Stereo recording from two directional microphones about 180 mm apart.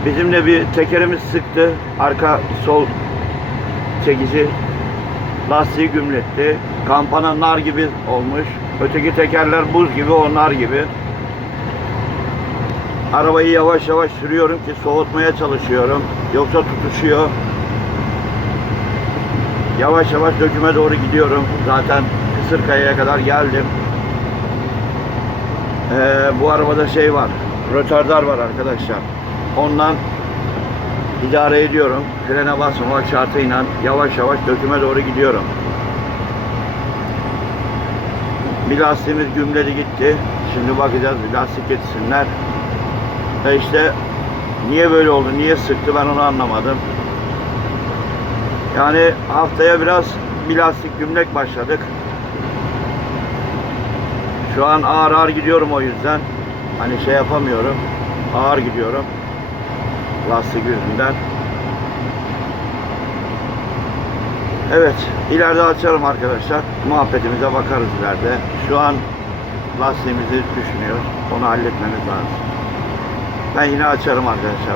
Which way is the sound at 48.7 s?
15° left (ahead or behind).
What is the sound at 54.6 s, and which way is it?
Speech, 15° left (ahead or behind).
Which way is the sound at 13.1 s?
20° left (ahead or behind).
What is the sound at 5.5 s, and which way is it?
Speech, 10° right (ahead or behind).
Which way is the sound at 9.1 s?
10° right (ahead or behind).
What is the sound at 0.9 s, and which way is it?
Speech, 15° right (ahead or behind).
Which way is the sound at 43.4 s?
20° left (ahead or behind).